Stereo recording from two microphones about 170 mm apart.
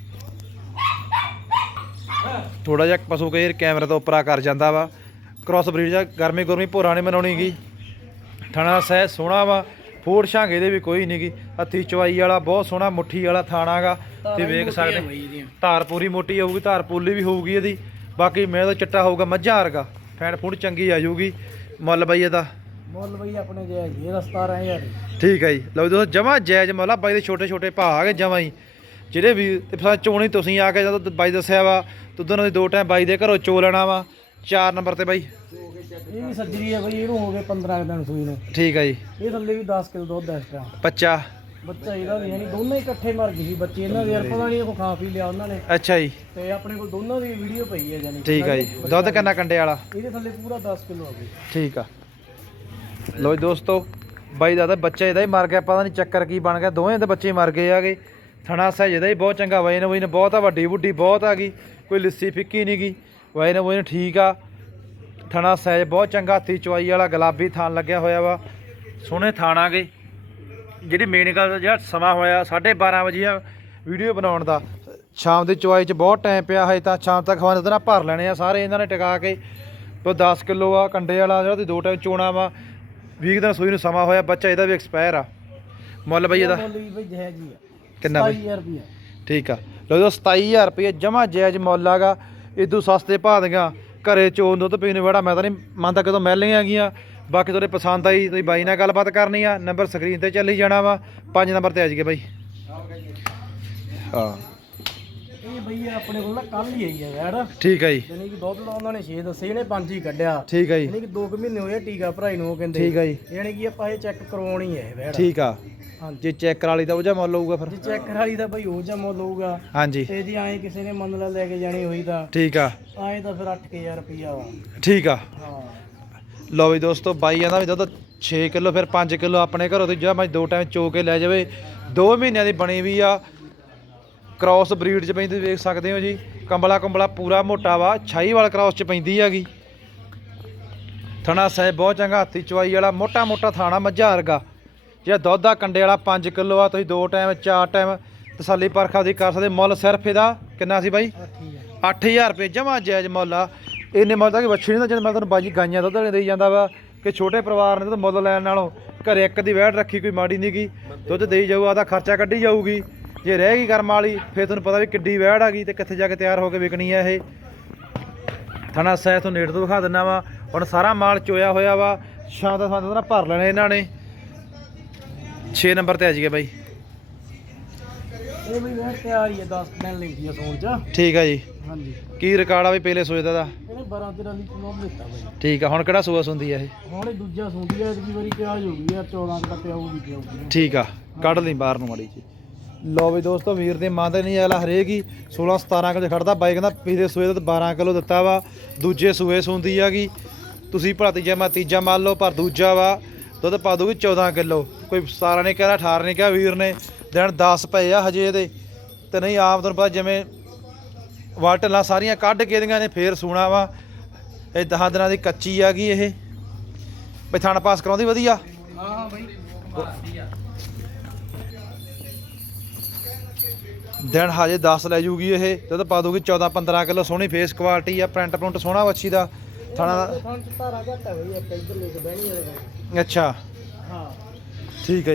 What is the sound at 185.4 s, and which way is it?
A man's voice, 30° right (ahead or behind).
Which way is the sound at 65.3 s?
30° right (ahead or behind).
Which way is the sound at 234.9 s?
10° left (ahead or behind).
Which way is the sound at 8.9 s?
20° right (ahead or behind).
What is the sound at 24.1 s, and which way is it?
Speech, 5° right (ahead or behind).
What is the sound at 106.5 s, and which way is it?
A man's voice, 40° right (ahead or behind).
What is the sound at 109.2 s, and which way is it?
Speech, 10° left (ahead or behind).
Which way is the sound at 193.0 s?
20° left (ahead or behind).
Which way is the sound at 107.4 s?
15° right (ahead or behind).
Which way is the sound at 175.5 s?
10° right (ahead or behind).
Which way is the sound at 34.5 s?
30° right (ahead or behind).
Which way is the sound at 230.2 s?
25° left (ahead or behind).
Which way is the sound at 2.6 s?
10° right (ahead or behind).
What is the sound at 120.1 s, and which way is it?
A man's voice, 55° right (ahead or behind).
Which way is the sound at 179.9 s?
45° right (ahead or behind).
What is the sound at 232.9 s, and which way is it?
Speech, 5° right (ahead or behind).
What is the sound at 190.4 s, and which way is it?
Speech, 15° right (ahead or behind).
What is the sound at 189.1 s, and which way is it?
Speech, 10° right (ahead or behind).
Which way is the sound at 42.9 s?
25° right (ahead or behind).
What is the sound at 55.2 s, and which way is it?
Speech, 25° right (ahead or behind).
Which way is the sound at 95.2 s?
30° right (ahead or behind).